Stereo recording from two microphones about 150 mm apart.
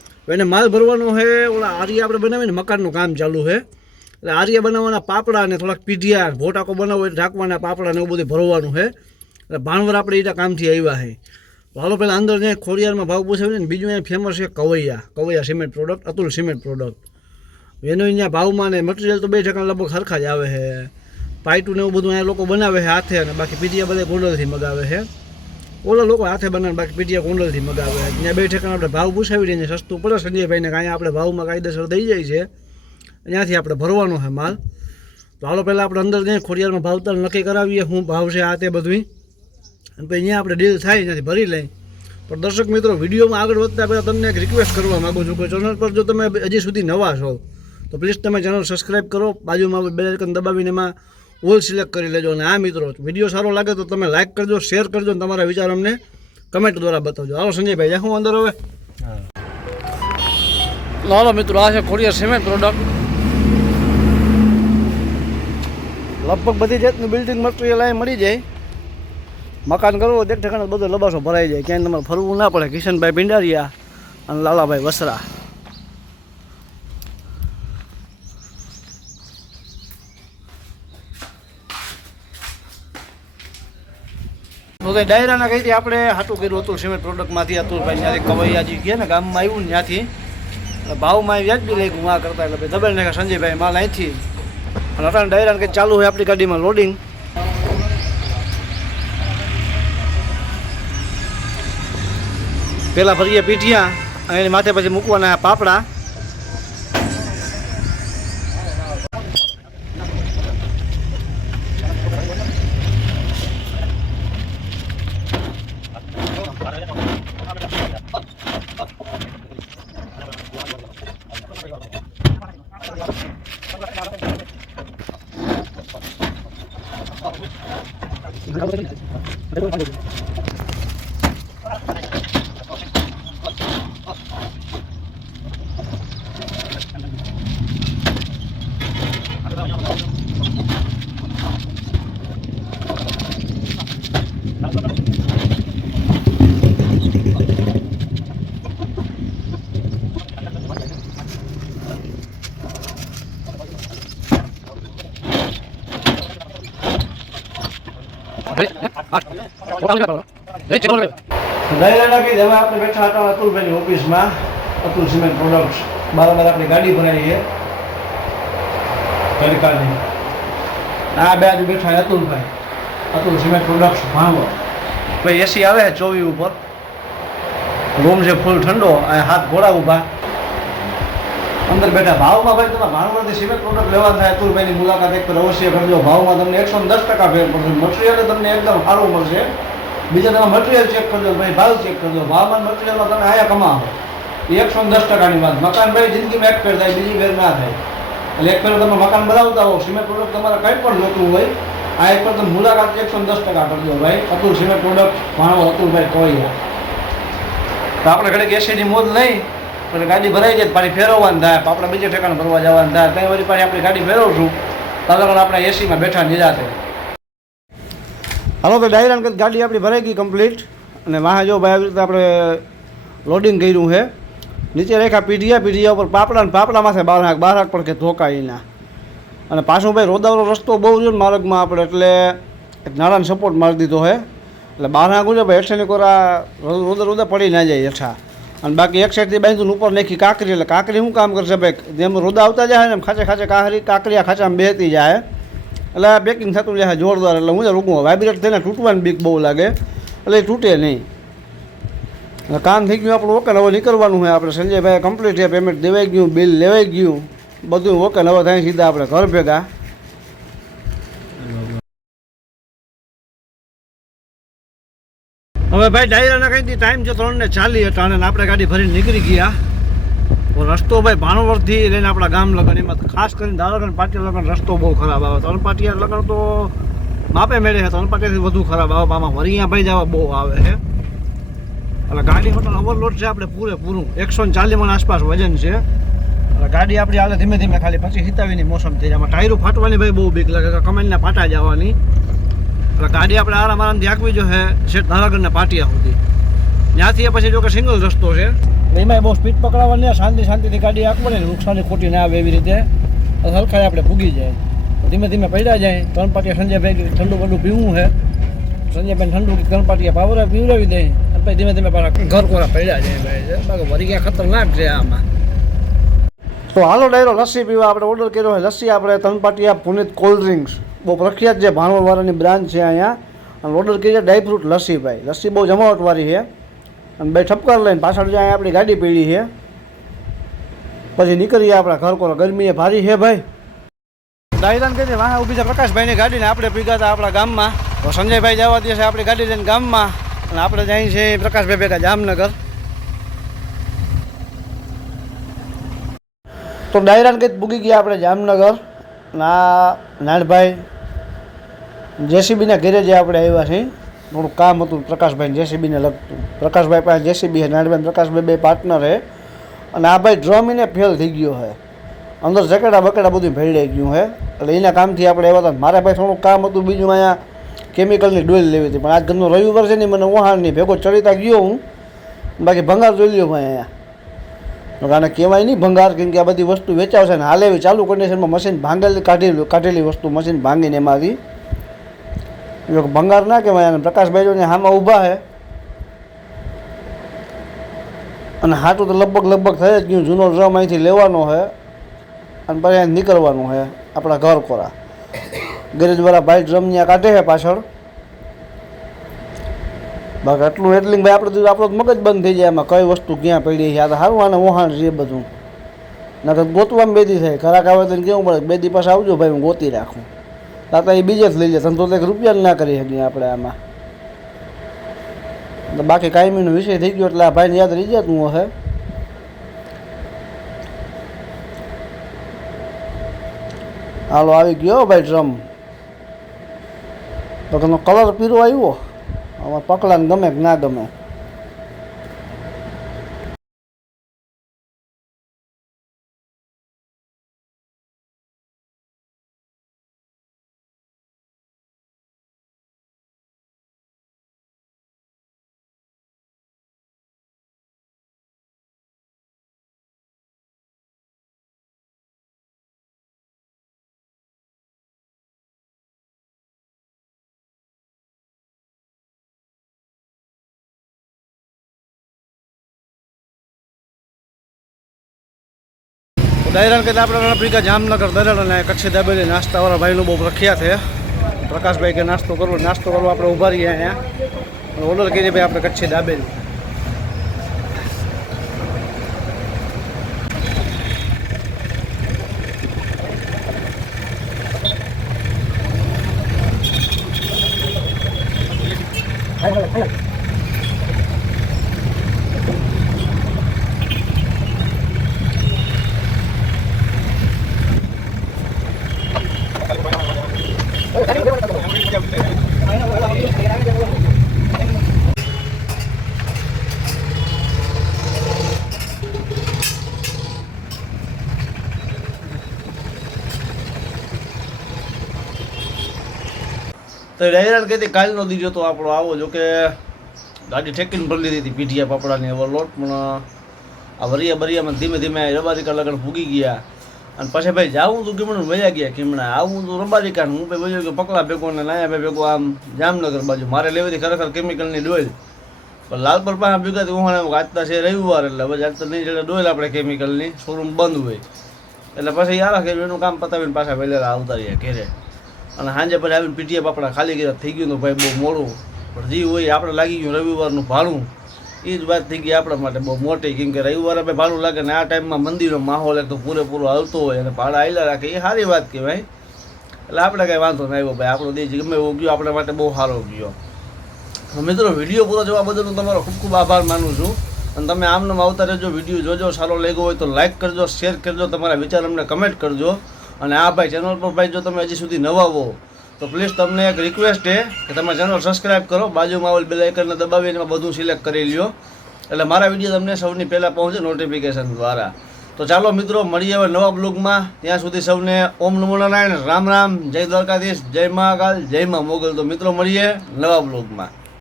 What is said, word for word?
એને માલ ભરવાનો છે. ઓલા આરિયા આપણે બનાવીને મકાનનું કામ ચાલુ છે એટલે આરિયા બનાવવાના પાપડા અને થોડાક પીઢિયા ભોટાકો બનાવો એટલે ઢાંકવાના પાપડા ને એવું બધું ભરવાનું છે. એટલે ભાણવર આપણે એ કામથી આવ્યા છે. હાલો પહેલાં અંદર જ્યાં ખોડિયારમાં ભાવ પૂછાવી ને બીજું અહીંયા ફેમસ છે કવૈયા કવૈયા cement product Atul cement product એનો અહીંયા ભાવમાં ને મટીરિયલ તો બે ઠેકાણ લગભગ સરખા જ આવે છે. પાઇટું ને એવું બધું અહીંયા લોકો બનાવે છે હાથે અને બાકી પીઢિયા બધા ગોંડલથી મગાવે છે. ઓલા લોકો હાથે બનાવે બાકી પીઢિયા ગોંડલથી મગાવે છે. ત્યાં બે ઠેકાણ આપણે ભાવ પૂછાવી દઈએ સસ્તું પડે સંજયભાઈને કાંઈ આપણે ભાવમાં કાયદેસર દઈ જાય છે. ત્યાંથી આપણે ભરવાનો છે માલ. તો હાલો પહેલાં આપણે અંદર જઈએ ખોડિયારમાં ભાવતાલ નક્કી કરાવીએ શું ભાવ છે આ તે બધું અને પછી અહીંયા આપણે ડીલ થાય ત્યાંથી ભરી લઈએ. પણ દર્શક મિત્રો વિડીયોમાં આગળ વધતા પહેલાં તમને એક રિક્વેસ્ટ કરવા માગું છું કે ચેનલ પર જો તમે હજી સુધી નવા છો તો પ્લીઝ તમે ચેનલ સબસ્ક્રાઈબ કરો, બાજુમાં બેલ આઇકન દબાવીને એમાં ઓલ સિલેક્ટ કરી લેજો. અને હા મિત્રો વિડીયો સારો લાગે તો તમે લાઇક કરજો, શેર કરજો અને તમારા વિચાર અમને કમેન્ટ દ્વારા બતાવજો. હાલો સંજયભાઈ જા હું અંદર હવે હાલો મિત્રો આ છે ખોડિયાર સિમેન્ટ પ્રોડક્ટ. લગભગ બધી જાતનું બિલ્ડિંગ મટીરિયલ અહીં મળી જાય. મકાન કરવો એક ઠેકાણે બધો લબાસો ભરાઈ જાય, ક્યાંય તમારે ફરવું ના પડે. કિશનભાઈ પિંડારિયા અને લાલાભાઈ વસરા. તો કંઈ ડાયરાના કંઈથી આપણે હાટું કર્યું હતું સિમેન્ટ પ્રોડક્ટમાંથી અતુલભાઈ ત્યાંથી કવૈયાજી ગયા ને ગામમાં આવ્યું ને ત્યાંથી ભાવમાં વ્યાજબી લાગ્યું આ કરતા એટલે ભાઈ દબેલ નાખ્યા સંજયભાઈ માલ અહીંથી. અને અટાણે ડાયરાને કંઈક ચાલુ હોય આપણી ગાડીમાં લોડિંગ. પહેલાં ભરીએ પીઠિયા અને એની માથે પછી મૂકવાના પાપડા. નયલાના કે હવે આપણે બેઠા હતા અતુલભાઈની ઓફિસમાં, અતુલ સિમેન્ટ પ્રોડક્ટ્સ બરાબર આપણી ગાડી બનાવી છે તડકાની. આ બાજુ બેઠા અતુલભાઈ, અતુલ સિમેન્ટ પ્રોડક્ટ્સ ભાંગો. ભાઈ એસી આવે છે ચોવીસ ઉપર, રૂમ છે ફૂલ ઠંડો, અને હાથ ઘોડા ઊભા અંદર બેઠા. ભાવમાં ભાઈ તમારે ભાવમાંથી સિમેન્ટ પ્રોડક્ટ લેવા થાય અતુલભાઈની મુલાકાત એક પર અવશ્ય કરજો. ભાવમાં તમને એકસો દસ ટકા ફેર પડશે, મટીરિયલ તમને એકદમ સારું મળશે. બીજા તમે મટીરિયલ ચેક કરજો ભાઈ, ભાવ ચેક કરજો. ભાવમાં મટીરિયલમાં તમે આયા કમાવો એકસો દસ ટકાની વાત. મકાન ભાઈ જિંદગીમાં એક ફેર થાય, બીજી ફેર ના થાય. એટલે એક ફેર તમે મકાન બનાવતા હો, સિમેન્ટ પ્રોડક્ટ તમારે કંઈ પણ જોતું હોય, આ એક પર તમે મુલાકાત એકસો દસ ટકા કરજો ભાઈ. અતુલ સિમેન્ટ પ્રોડક્ટ ભાણો અતુલભાઈ કોઈયા. તો આપણે ઘડીક એસીની મોજ નહીં, એટલે ગાડી ભરાઈ જાય પાછી ફેરવવાનું થાય, આપણે બીજે ઠેકાણે ભરવા જવાનું થાય. કંઈ વળી પાછી આપણી ગાડી ફેરવશું તારે આપણે એસીમાં બેઠા નિરાતે. હાલો તો ડાયરાન ગાડી આપણી ભરાઈ ગઈ કમ્પ્લીટ, અને વાહ જો ભાઈ આવી રીતે આપણે લોડિંગ કર્યું છે. નીચે રેખા પીઢિયા પીઢિયા ઉપર પાપડા ને પાપડા માથે બાર હાક બાર હાક પણ કે ધોકાઈના. અને પાછું ભાઈ રોદાવરો રસ્તો બહુ રહ્યો ને માર્ગમાં આપણે, એટલે એક નાણાંનો સપોર્ટ મારી દીધો છે. એટલે બાર હાક છે ભાઈ હેઠળની કોરા રોદા રોદા પડી ના જાય હેઠા. અને બાકી એક સાઈડથી બાંધીને ઉપર નાખી કાંકરી, એટલે કાંકરી શું કામ કરશે ભાઈ, જેમ રોદા આવતા જાય ને એમ ખાંચે ખાંચે કાંકરી કાંકરીયા ખાંચામાં બેહતી જાય, એટલે પેકિંગ થતું જાય જોરદાર. એટલે હું રૂકું વાઇબ્રેટ થઈને તૂટવાની બીક બહુ લાગે, એટલે એ તૂટે નહીં. એટલે કામ થઈ ગયું આપણું ઓકે. હવે નીકળવાનું હોય આપણે. સંજયભાઈ કમ્પ્લીટ છે, પેમેન્ટ દેવાઈ ગયું, બિલ લેવાઈ ગયું, બધું ઓકે. હવે થાય સીધા આપણે ઘર ભેગા. હવે ભાઈ ડાયરાને કહી દી ટાઈમ છે ત્રણ ને ચાલી હતા, અને આપણે ગાડી ભરીને નીકળી ગયા. રસ્તો ભાઈ ભાણવડથી લઈને આપણા ગામ લગન, એમાં ખાસ કરીને દાદરગઢ પાટિયા લગન રસ્તો બહુ ખરાબ આવે. ત્રણ પાટિયા લગન તો માપે મેળે છે, ત્રણ પાટિયાથી વધુ ખરાબ આવે. આમાં વરિયા ભાઈ જવા બહુ આવે છે. એટલે ગાડી મતલબ ઓવરલોડ છે આપણે પૂરેપૂરું, એકસો ને ચાલીસમાં આસપાસ વજન છે. એટલે ગાડી આપણી હાલે ધીમે ધીમે ખાલી પછી હિતાવીની મોસમ થઈ જાય. આમાં ટાયરું ફાટવાની ભાઈ બહુ બીક લાગે, કમાલના પાટા જવાની. એટલે ગાડી આપણે આરામ આરામથી આંકવી જો છે છે દાદરગઢના પાટિયા સુધી. ત્યાંથી પછી જો કે સિંગલ રસ્તો છે, એમાં બહુ સ્પીડ પકડાવવાની, શાંતિ શાંતિથી ગાડી આંકવાની, નુકસાની ખોટી ના આવે એવી રીતે હલકાઈ આપણે ભૂગી જાય. ધીમે ધીમે પડ્યા જાય. ત્રણ પાટિયા સંજયભાઈ ઠંડુ બધું પીવું છે, સંજયભાઈ ઠંડુ ત્રણ પાટિયા પાવર પીવડાવી દે, અને પછી ધીમે ધીમે પાછા ઘર કોરા પડ્યા જાય ભાઈ. બાકી વરી ગયા ખતરનાક છે આમાં. તો હાલો ડાયરો લસ્સી પીવા આપણે ઓર્ડર કર્યો હોય લસ્સી આપણે તનપાટિયા પુનિત કોલ્ડ ડ્રિંક્સ બહુ પ્રખ્યાત છે ભાણવડવાળાની બ્રાન્ચ છે અહીંયા અને ઓર્ડર કરી છે ડ્રાયફ્રૂટ લસ્સી ભાઈ લસ્સી બહુ જમાવટવાળી છે અને બે ઠપકાર લઈને પાછળ જ્યાં આપણી ગાડી પડી છે પછી નીકળીએ આપણા ઘર કોલ ગરમી એ ભારી છે ભાઈ ડાયરાન કરીને વાહ ઊભી છે પ્રકાશભાઈની ગાડીને આપણે પીગા હતા આપણા ગામમાં તો સંજયભાઈ જવા દે છે આપણી ગાડી લઈને ગામમાં અને આપણે જાય છે પ્રકાશભાઈ ભેગા જામનગર તો ડાયરાન કંઈક પૂગી ગયા આપણે જામનગર ના નાનભાઈ જેસીબીના ઘેરે જે આપણે આવ્યા છીએ થોડું કામ હતું પ્રકાશભાઈને જેસીબીને લગતું પ્રકાશભાઈ પાસે જેસીબી છે નાનભાઈ પ્રકાશભાઈ બે પાર્ટનર છે અને આ ભાઈ ડ્રમીને ફેલ થઈ ગયો છે અંદર જકેડા બકેડા બધું ભેળાઈ ગયું છે એટલે એના કામથી આપણે આવ્યા હતા મારા ભાઈ થોડું કામ હતું બીજું અહીંયા કેમિકલની ડોલ લેવી હતી પણ આજ ઘરનો રવિવાર છે ને મને વહાણની ભેગો ચડીતા ગયો હું બાકી ભંગાર જોઈ લ્યો ભાઈ અહીંયા આને કહેવાય નહીં ભંગાર કેમ કે આ બધી વસ્તુ વેચાવશે ને હાલે એવી ચાલુ કન્ડિશનમાં મશીન ભાંગેલી કાઢેલી કાઢેલી વસ્તુ મશીન ભાંગીને એમાંથી ભંગાર ના કહેવાય અને પ્રકાશભાઈ જો હામાં ઊભા છે અને હાટું તો લગભગ લગભગ થઈ જ ગયું જૂનો ડ્રમ અહીંથી લેવાનો છે અને પછી અહીં નીકળવાનું છે આપણા ઘર કોરા ગેરેજવાળા ભાઈ ડ્રમ ત્યાં કાઢે છે પાછળ બાકી આટલું એટલી ભાઈ આપણે આપણો મગજ બંધ થઈ જાય એમાં કઈ વસ્તુ ક્યાં પડી છે આ તો સારું આને વહાણ છે બધું ના તો ગોતવામાં બેદી થાય ખરાક આવે તો કેવું પડે બેદી પાસે આવજો ભાઈ હું ગોતી રાખું તાતા એ બીજે જ લઈ જાય ધંધો એક રૂપિયા ના કરી શકીએ આપણે આમાં બાકી કાયમીનો વિષય થઈ ગયો એટલે આ ભાઈને યાદ રહી જતું હશે હાલો આવી ગયો ભાઈ ડ્રમ તો એનો કલર પીરો આવ્યો આમાં પકડાને ગમે કે ના ગમે ડાયરાન કે આપણે રણપ્રિકા જામનગર દરેલ અને કચ્છી દાબેલી નાસ્તાવાળા ભાઈનું બહુ પ્રખ્યાત છે પ્રકાશભાઈ કે નાસ્તો કરવો નાસ્તો કરવો આપણે ઊભા રહીએ અહીંયા ઓર્ડર કરીએ ભાઈ આપણે કચ્છી દાબેલી તો ડાયરાન કહેતી કાલનો દીજો તો આપણો આવો જો કે ગાડી ઠેકીને ભરી લીધી હતી પીઠિયા પાપડાની ઓવરલોડ પણ આ વરિયા બરિયામાં ધીમે ધીમે રબારિકા લગન ભૂગી ગયા અને પછી ભાઈ જાવું તો કીમણું વયા ગયા કીમણા આવું તો રબારિકા હું ભાઈ બોલ્યો કે પકલા ભેગો ને નાયા ભાઈ ભેગો આમ જામનગર બાજુ મારે લેવી હતી ખરેખર કેમિકલની ડોલ પણ લાલપર પાસે ભેગાથી ઉહાણે આજતા છે રવિવાર એટલે પછી આજતા નહીં એટલે ડોલ આપણે કેમિકલની શોરૂમ બંધ હોય એટલે પછી યાર કે એનું કામ પતાવીને પાછા વહેલા આવતા રહ્યા ઘેરે અને સાંજે પછી આવીને પીટીએ પાપડા ખાલી ગયા થઈ ગયું તો ભાઈ બહુ મોડું પણ જે હોય આપણે લાગી ગયું રવિવારનું ભાડું એ જ વાત થઈ ગઈ આપણા માટે બહુ મોટી કેમ કે રવિવારે ભાઈ ભાડું લાગે ને આ ટાઈમમાં મંદિરનો માહોલ એક તો પૂરેપૂરો હાલતો હોય અને ભાડા આવેલા રાખે એ સારી વાત કહેવાય એટલે આપણે કાંઈ વાંધો ના આવ્યો ભાઈ આપણો દેશ ગમે એવો ગયો આપણા માટે બહુ સારો ગયો મિત્રો વિડીયો પૂરો જોવા બદલ હું તમારો ખૂબ ખૂબ આભાર માનું છું અને તમે આમનામ આવતા રહેજો વિડીયો જોજો સારો લાગ્યો હોય તો લાઇક કરજો શેર કરજો તમારા વિચાર અમને કમેન્ટ કરજો અને આ ભાઈ ચેનલ પર ભાઈ જો તમે હજી સુધી નવા હો તો પ્લીઝ તમને એક રિક્વેસ્ટ છે કે તમે ચેનલ સબસ્ક્રાઈબ કરો બાજુમાં આવેલ બેલ આઇકનને દબાવીને બધું સિલેક્ટ કરી લ્યો એટલે મારા વિડીયો તમને સૌની પહેલાં પહોંચે નોટિફિકેશન દ્વારા તો ચાલો મિત્રો મળીએ હવે નવા બ્લોગમાં ત્યાં સુધી સૌને ઓમ નમો નારાયણ રામ રામ જય દ્વારકાધીશ જય મહાકાલ જય મા મોગલ તો મિત્રો મળીએ નવા બ્લોગમાં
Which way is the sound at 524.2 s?
5° left (ahead or behind).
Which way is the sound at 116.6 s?
10° right (ahead or behind).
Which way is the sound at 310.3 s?
55° right (ahead or behind).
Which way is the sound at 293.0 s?
5° left (ahead or behind).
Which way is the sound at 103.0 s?
5° right (ahead or behind).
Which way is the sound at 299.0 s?
20° right (ahead or behind).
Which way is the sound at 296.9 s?
10° left (ahead or behind).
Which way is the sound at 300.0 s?
35° right (ahead or behind).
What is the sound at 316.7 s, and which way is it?
A man's voice, 15° right (ahead or behind).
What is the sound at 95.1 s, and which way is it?
Speech, centre (ahead or behind).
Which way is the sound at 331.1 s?
15° right (ahead or behind).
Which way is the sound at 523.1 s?
Centre (ahead or behind).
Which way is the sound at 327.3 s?
10° right (ahead or behind).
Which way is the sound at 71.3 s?
20° left (ahead or behind).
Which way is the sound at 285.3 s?
5° left (ahead or behind).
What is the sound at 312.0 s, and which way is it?
Speech, centre (ahead or behind).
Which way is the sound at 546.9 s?
Centre (ahead or behind).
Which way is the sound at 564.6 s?
5° left (ahead or behind).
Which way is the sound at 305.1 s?
45° right (ahead or behind).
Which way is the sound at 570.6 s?
5° left (ahead or behind).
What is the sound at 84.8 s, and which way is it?
A man's voice, centre (ahead or behind).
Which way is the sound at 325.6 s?
15° right (ahead or behind).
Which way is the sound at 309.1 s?
40° right (ahead or behind).